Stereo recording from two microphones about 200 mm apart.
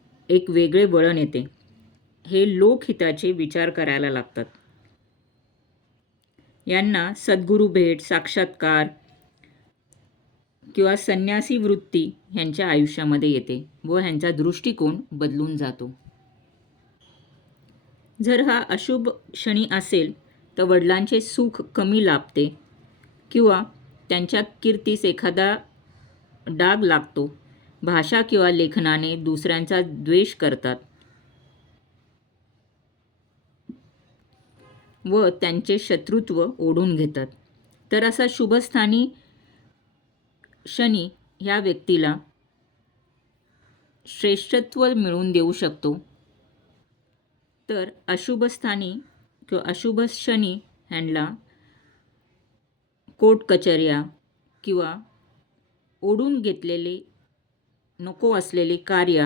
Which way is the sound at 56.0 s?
55° left (ahead or behind).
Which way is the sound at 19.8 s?
60° left (ahead or behind).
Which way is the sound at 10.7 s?
60° left (ahead or behind).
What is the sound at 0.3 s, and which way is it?
Speech, 55° left (ahead or behind).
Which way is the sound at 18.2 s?
60° left (ahead or behind).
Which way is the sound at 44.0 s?
50° left (ahead or behind).